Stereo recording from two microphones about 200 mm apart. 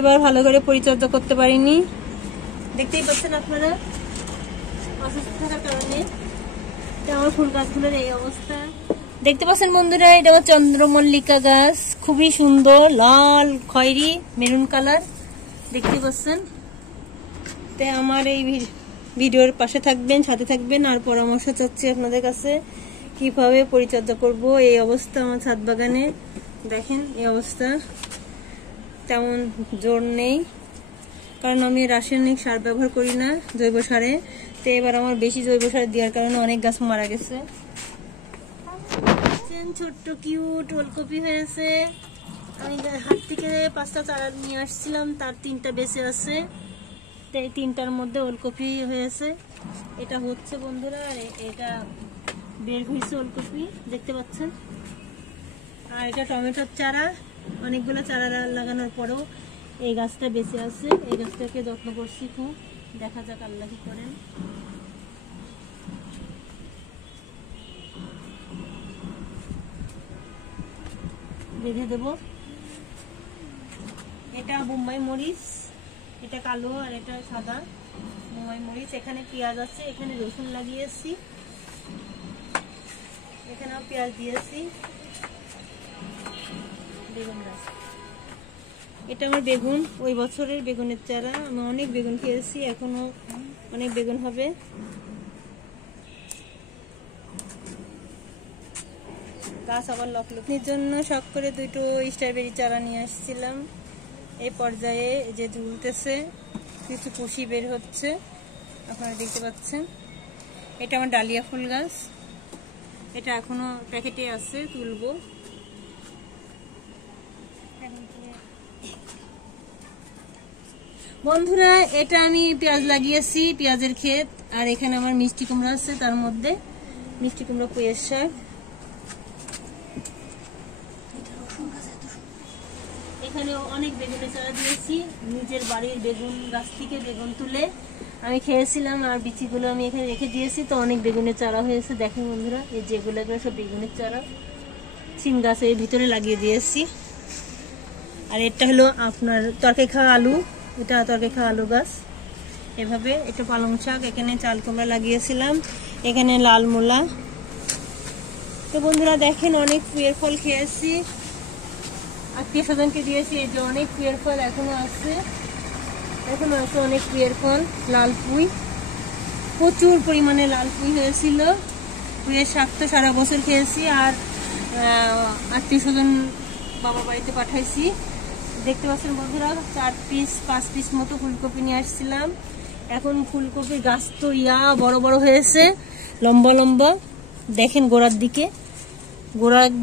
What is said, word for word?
এবার ভালো করে পরিচর্যা করতে পারিনি, দেখতেই পাচ্ছেন আপনারা অসুস্থ থাকার কারণে আমার ফুল গাছগুলোর এই অবস্থা। দেখতে পাচ্ছেন বন্ধুরা, এটা আমার চন্দ্রমল্লিকা গাছ, খুবই সুন্দর লাল খয়েরি মেরুন কালার, দেখতে পাচ্ছেন। তাই আমার এই ভিডিওর পাশে থাকবেন, সাথে থাকবেন, আর পরামর্শ চাচ্ছি আপনাদের কাছে কিভাবে পরিচর্যা করব। এই অবস্থা আমার ছাদ বাগানে, দেখেন এই অবস্থা, তেমন জোর নেই কারণ আমি রাসায়নিক সার ব্যবহার করি না, জৈব সারে। তো এবার আমার বেশি জৈব সার দেওয়ার কারণে অনেক গাছ মারা গেছে। ছোট্ট কিউট ওলকপি হয়েছে, আমি হাট থেকে পাঁচটা চারা নিয়ে আসছিলাম, তার তিনটা বেঁচে আছে। তো এই তিনটার মধ্যে ওলকপি হয়েছে, এটা হচ্ছে বন্ধুরা, আর এটা বের হয়েছে ওলকপি, দেখতে পাচ্ছেন। আর এটা টমেটোর চারা, অনেকগুলো চারা লাগানোর পরেও এই গাছটা বেঁচে আছে। এই গাছটাকে যত্ন করছি খুব, দেখা যাক আল্লাহ কি করেন। বেঁধে দেব। এটা বোম্বাই মরিচ, এটা কালো আর এটা সাদা বোম্বাই মরিচ। এখানে পেঁয়াজ আছে, এখানে রসুন লাগিয়েছি, এখানেও পেঁয়াজ দিয়েছি, বেগুন গাছ। এটা আমার বেগুন, ওই বছরের বেগুনের চারা, আমি অনেক বেগুন খেয়েছি, এখনো অনেক বেগুন হবে। গাছ আবার লকলকির জন্য শখ করে দুটো স্ট্রবেরি চারা নিয়ে আসছিলাম। এই পর্যায়ে যে ঝুলতেছে, কিছু কুশি বের হচ্ছে, আপনারা দেখতে পাচ্ছেন। এটা আমার ডালিয়া ফুল গাছ, এটা এখনো প্যাকেটে আছে, তুলবো। বন্ধুরা, এটা আমি পেঁয়াজ লাগিয়েছি, পেঁয়াজের ক্ষেত। আর এখানে আমার মিষ্টি কুমড়া আছে, তার মধ্যে মিষ্টি কুমড়া, পুঁইয়ের শাক। এখানে অনেক বেগুনের চারা দিয়েছি, নিজের বাড়ির বেগুন গাছ থেকে বেগুন তুলে আমি খেয়েছিলাম, আর বিচিগুলো আমি এখানে রেখে দিয়েছি। তো অনেক বেগুনের চারা হয়েছে, দেখেন বন্ধুরা, এই যেগুলো সব বেগুনের চারা সিম গাছের ভিতরে লাগিয়ে দিয়েছি। আর এটা হলো আপনার তরকারি খাওয়া আলু, এটা তরকারি খাওয়া আলু গাছ। এভাবে এটা পালং শাক, এখানে চাল কুমড়া লাগিয়েছিলাম, এখানে লাল মূলা। তো বন্ধুরা দেখেন, অনেক ফুলের ফল খেয়েছি, আত্মীয় স্বজনকে দিয়েছি। এই যে অনেক ফুলের ফল এখনো আছে, এখনো আছে অনেক ফুলের ফল। লাল পুঁই, প্রচুর পরিমাণে লাল পুঁই হয়েছিল। পুঁইয়ের শাক তো সারা বছর খেয়েছি, আর আত্মীয় স্বজন বাবা বাড়িতে পাঠাইছি। দেখতে পাচ্ছেন বন্ধুরা, চার পিস পাঁচ পিস মতো ফুলকপি নিয়ে আসছিলাম। এখন ফুলকপির গাছ তো ইয়া বড় বড় হয়েছে, লম্বা লম্বা, দেখেন গোড়ার দিকে, গোড়া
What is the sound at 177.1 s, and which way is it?
Speech, 55° right (ahead or behind).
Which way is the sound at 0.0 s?
30° right (ahead or behind).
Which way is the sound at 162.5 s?
55° right (ahead or behind).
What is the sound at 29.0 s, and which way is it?
Speech, 55° right (ahead or behind).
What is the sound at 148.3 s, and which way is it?
Speech, 35° right (ahead or behind).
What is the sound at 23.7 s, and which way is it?
Speech, 55° right (ahead or behind).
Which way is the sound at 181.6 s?
55° right (ahead or behind).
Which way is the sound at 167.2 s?
50° right (ahead or behind).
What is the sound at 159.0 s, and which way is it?
A woman's voice, 35° right (ahead or behind).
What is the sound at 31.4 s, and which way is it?
A woman's voice, 40° right (ahead or behind).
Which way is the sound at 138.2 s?
55° right (ahead or behind).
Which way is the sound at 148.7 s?
55° right (ahead or behind).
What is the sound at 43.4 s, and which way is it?
Speech, 60° right (ahead or behind).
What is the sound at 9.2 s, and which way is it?
A woman's voice, 35° right (ahead or behind).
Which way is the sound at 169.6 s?
50° right (ahead or behind).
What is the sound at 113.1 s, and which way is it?
Speech, 70° right (ahead or behind).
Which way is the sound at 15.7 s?
60° right (ahead or behind).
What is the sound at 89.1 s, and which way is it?
Speech, 40° right (ahead or behind).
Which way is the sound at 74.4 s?
55° right (ahead or behind).